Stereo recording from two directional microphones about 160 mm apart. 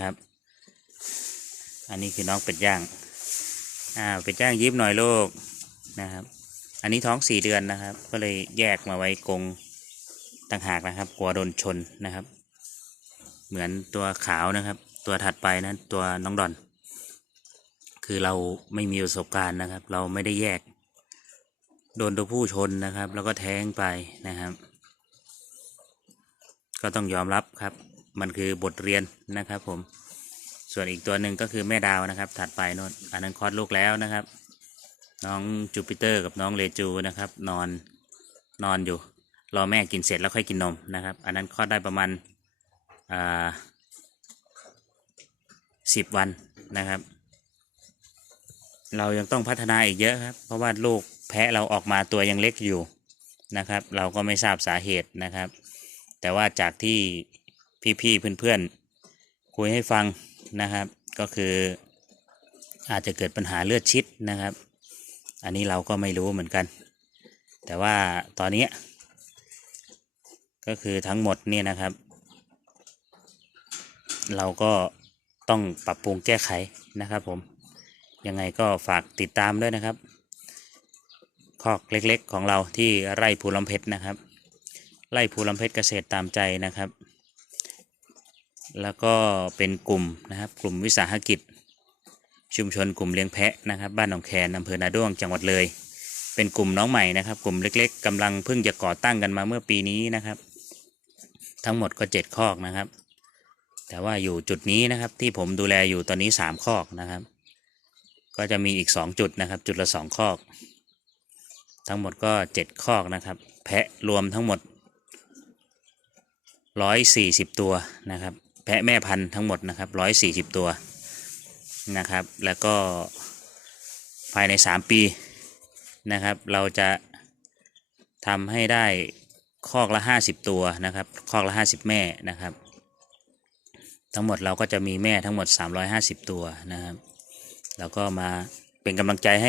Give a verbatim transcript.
ครับอันนี้คือน้องเป็ดย่างอ่าเป็ดย่างยิ้มหน่อยลูกนะครับอันนี้ท้องสี่เดือนนะครับก็เลยแยกมาไว้กรงต่างหากนะครับกลัวโดนชนนะครับเหมือนตัวขาวนะครับตัวถัดไปนั้นตัวน้องดอนคือเราไม่มีประสบการณ์นะครับเราไม่ได้แยกโดนตัวผู้ชนนะครับแล้วก็แท้งไปนะครับก็ต้องยอมรับครับมันคือบทเรียนนะครับผมส่วนอีกตัวหนึ่งก็คือแม่ดาวนะครับถัดไปโน่นอันนั้นคลอดลูกแล้วนะครับน้องจูปิเตอร์กับน้องเลจูนะครับนอนนอนอยู่รอแม่กินเสร็จแล้วค่อยกินนมนะครับอันนั้นคลอดได้ประมาณอ่าสิบวันนะครับเรายังต้องพัฒนาอีกเยอะครับเพราะว่าลูกแพะเราออกมาตัวยังเล็กอยู่นะครับเราก็ไม่ทราบสาเหตุนะครับแต่ว่าจากที่พี่ๆเพื่อนๆคุยให้ฟังนะครับก็คืออาจจะเกิดปัญหาเลือดชิดนะครับอันนี้เราก็ไม่รู้เหมือนกันแต่ว่าตอนนี้ก็คือทั้งหมดเนี่ยนะครับเราก็ต้องปรับปรุงแก้ไขนะครับผมยังไงก็ฝากติดตามด้วยนะครับคอกเล็กๆของเราที่ไร่ภูลำเพชรนะครับไร่ภูลำเพชรเกษตรตามใจนะครับแล้วก็เป็นกลุ่มนะครับกลุ่มวิสาหกิจชุมชนกลุ่มเลี้ยงแพะนะครับบ้านหนองแคนอำเภอนาด้วงจังหวัดเลยเป็นกลุ่มน้องใหม่นะครับกลุ่มเล็กๆกำลังเพิ่งจะก่อตั้งกันมาเมื่อปีนี้นะครับทั้งหมดก็เจ็ดคอกนะครับแต่ว่าอยู่จุดนี้นะครับที่ผมดูแลอยู่ตอนนี้สามคอกนะครับก็จะมีอีกสองจุดนะครับจุดละสองคอกทั้งหมดก็เจ็ดคอกนะครับแพะรวมทั้งหมดหนึ่งร้อยสี่สิบตัวนะครับแพะแม่พันธุ์ทั้งหมดนะครับหนึ่งร้อยสี่สิบตัวนะครับแล้วก็ภายในสามปีนะครับเราจะทำให้ได้คอกละห้าสิบตัวนะครับคอกละห้าสิบแม่นะครับทั้งหมดเราก็จะมีแม่ทั้งหมดสามร้อยห้าสิบตัวนะครับแล้วก็มาเป็นกำลังใจให้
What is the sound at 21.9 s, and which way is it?
Speech, centre (ahead or behind).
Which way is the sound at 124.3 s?
Centre (ahead or behind).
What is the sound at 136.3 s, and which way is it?
Speech, 5° right (ahead or behind).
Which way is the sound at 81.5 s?
5° right (ahead or behind).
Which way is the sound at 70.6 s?
5° right (ahead or behind).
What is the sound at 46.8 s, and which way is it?
Speech, 20° left (ahead or behind).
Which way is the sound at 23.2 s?
Centre (ahead or behind).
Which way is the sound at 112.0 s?
5° right (ahead or behind).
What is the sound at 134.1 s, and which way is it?
Speech, 5° right (ahead or behind).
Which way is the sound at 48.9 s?
20° left (ahead or behind).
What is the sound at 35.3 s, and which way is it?
Speech, 25° left (ahead or behind).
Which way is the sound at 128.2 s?
Centre (ahead or behind).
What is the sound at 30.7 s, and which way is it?
Speech, centre (ahead or behind).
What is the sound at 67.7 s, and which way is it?
Speech, 5° right (ahead or behind).